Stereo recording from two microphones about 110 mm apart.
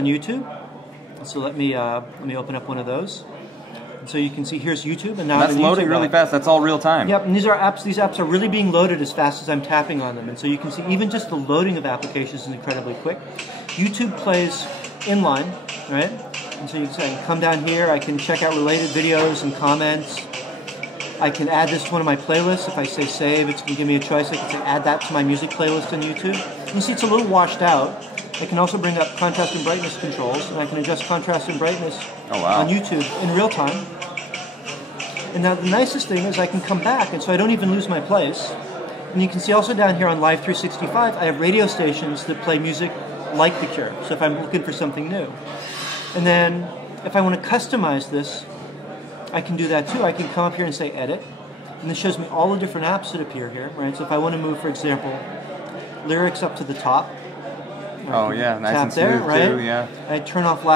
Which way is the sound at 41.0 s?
40° left (ahead or behind).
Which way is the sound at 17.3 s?
40° left (ahead or behind).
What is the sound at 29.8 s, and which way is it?
Speech, centre (ahead or behind).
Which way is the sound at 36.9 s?
45° left (ahead or behind).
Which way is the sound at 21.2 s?
45° left (ahead or behind).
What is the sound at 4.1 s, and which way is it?
Speech, 45° left (ahead or behind).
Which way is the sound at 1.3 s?
50° left (ahead or behind).